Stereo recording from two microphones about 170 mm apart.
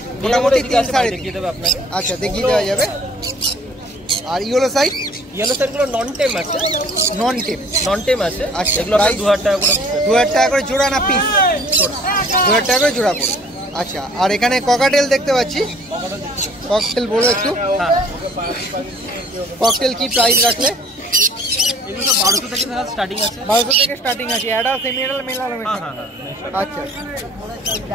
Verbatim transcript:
মোটামুটি তিন সাড়ে দেখিয়ে দেবে আপনাকে। আচ্ছা দেখিয়ে দেওয়া যাবে। আর ইয়েলো সাইড ইয়েলো সাইডগুলো নন টেম আছে, নন টেম নন টেম আছে। আচ্ছা এগুলো দু হাজার টাকা করে, দু হাজার টাকা করে জোড়া না পিস? দু হাজার টাকা করে জোড়া পড়বে। আচ্ছা আর এখানে ককাটেল দেখতে পাচ্ছি, ককটেল বলো একটু। ককটেল কি প্রাইস রাখলে? বারোশো থেকে স্টার্টিং আছে, বারোশো থেকে স্টার্টিং আছে। Adult semi adult male. আচ্ছা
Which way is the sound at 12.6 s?
Centre (ahead or behind).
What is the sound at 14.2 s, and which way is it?
Speech, 5° left (ahead or behind).